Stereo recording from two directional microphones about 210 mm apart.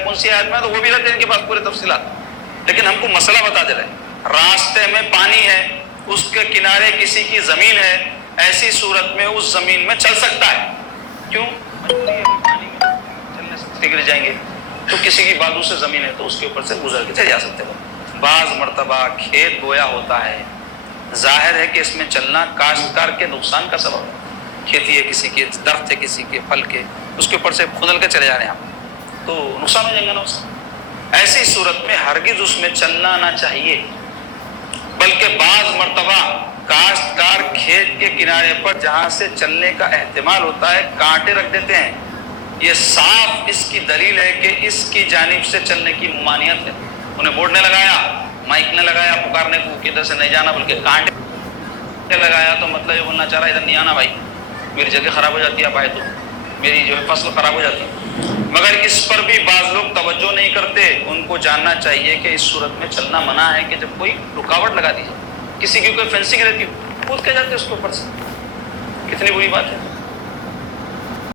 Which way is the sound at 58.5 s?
55° left (ahead or behind).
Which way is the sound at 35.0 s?
55° left (ahead or behind).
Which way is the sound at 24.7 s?
55° left (ahead or behind).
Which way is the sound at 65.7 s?
55° left (ahead or behind).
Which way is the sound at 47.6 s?
55° left (ahead or behind).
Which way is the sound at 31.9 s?
50° left (ahead or behind).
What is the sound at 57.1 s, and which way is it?
A man's voice, 55° left (ahead or behind).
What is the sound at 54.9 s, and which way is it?
A man's voice, 55° left (ahead or behind).